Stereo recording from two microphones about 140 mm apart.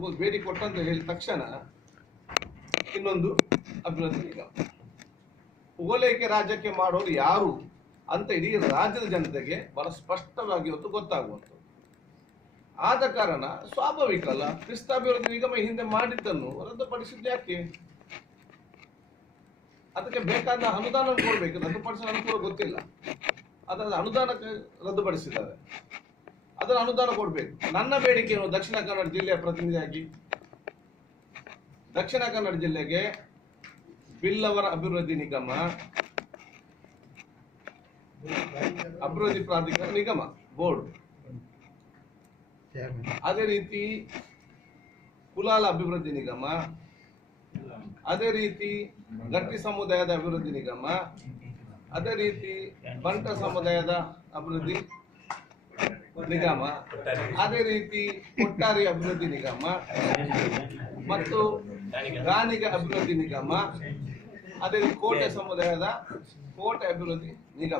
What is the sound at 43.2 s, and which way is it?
A man's voice, 30° right (ahead or behind).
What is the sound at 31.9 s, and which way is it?
A man's voice, 30° right (ahead or behind).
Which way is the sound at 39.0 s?
30° right (ahead or behind).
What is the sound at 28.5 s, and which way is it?
A man's voice, 30° right (ahead or behind).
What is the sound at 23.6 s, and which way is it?
A man's voice, 30° right (ahead or behind).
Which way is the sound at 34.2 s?
35° right (ahead or behind).